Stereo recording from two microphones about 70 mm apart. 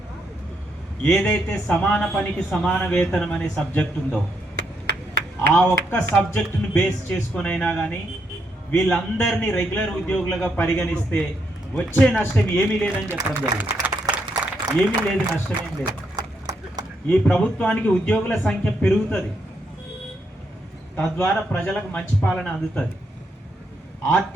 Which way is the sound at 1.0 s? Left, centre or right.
Left.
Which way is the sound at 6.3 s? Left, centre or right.
Centre.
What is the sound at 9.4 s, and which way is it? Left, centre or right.
Speech, left.